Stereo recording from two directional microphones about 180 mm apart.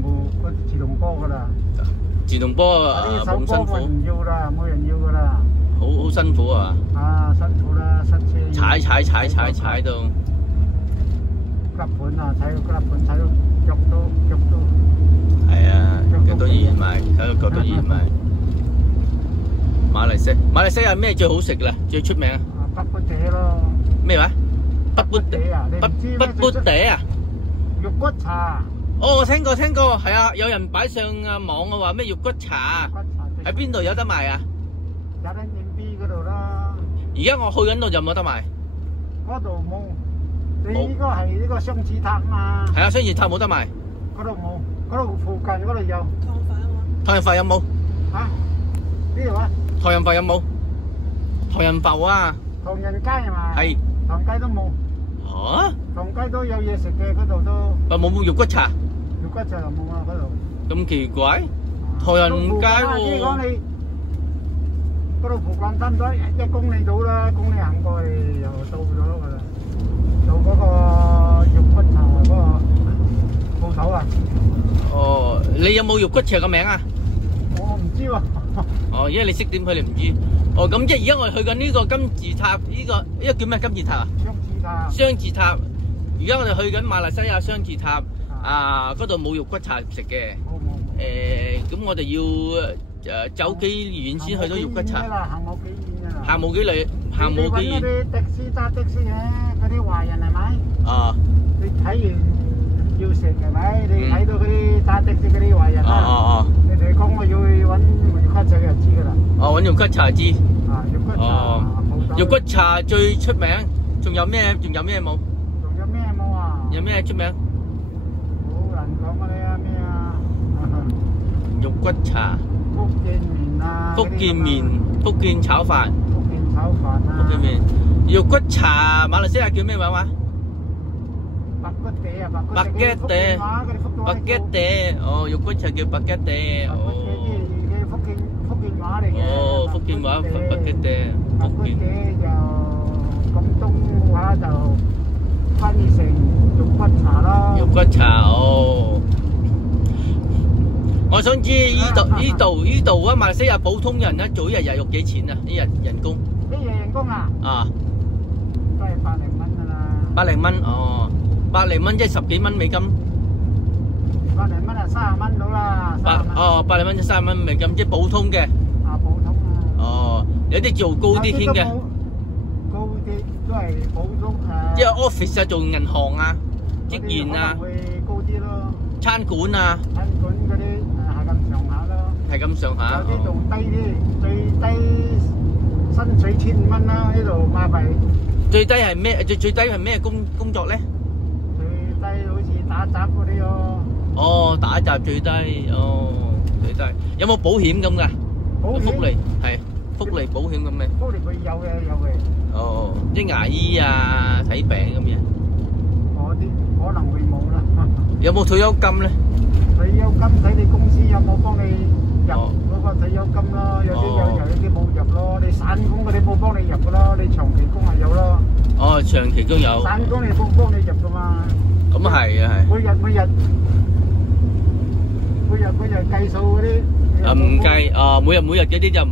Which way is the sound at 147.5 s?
30° left (ahead or behind).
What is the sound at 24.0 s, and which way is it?
Vehicle, 25° left (ahead or behind).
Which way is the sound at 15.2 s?
35° left (ahead or behind).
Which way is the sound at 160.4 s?
30° left (ahead or behind).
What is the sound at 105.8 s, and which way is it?
Speech, 30° left (ahead or behind).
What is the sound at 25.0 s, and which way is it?
Speech, 30° left (ahead or behind).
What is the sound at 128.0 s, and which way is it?
Speech, 25° left (ahead or behind).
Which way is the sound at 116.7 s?
30° left (ahead or behind).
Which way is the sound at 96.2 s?
30° left (ahead or behind).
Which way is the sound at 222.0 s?
30° left (ahead or behind).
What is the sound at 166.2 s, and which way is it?
Speech, 30° left (ahead or behind).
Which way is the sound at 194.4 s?
25° left (ahead or behind).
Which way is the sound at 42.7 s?
25° left (ahead or behind).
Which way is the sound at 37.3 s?
30° left (ahead or behind).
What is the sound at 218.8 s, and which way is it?
Speech, 30° left (ahead or behind).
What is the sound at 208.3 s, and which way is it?
Speech, 30° left (ahead or behind).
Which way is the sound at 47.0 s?
25° left (ahead or behind).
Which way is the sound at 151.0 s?
25° left (ahead or behind).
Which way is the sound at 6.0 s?
25° left (ahead or behind).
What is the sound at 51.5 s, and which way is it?
Speech, 35° left (ahead or behind).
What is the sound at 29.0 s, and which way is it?
Speech, 25° left (ahead or behind).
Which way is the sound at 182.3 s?
25° left (ahead or behind).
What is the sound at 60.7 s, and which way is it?
Speech, 30° left (ahead or behind).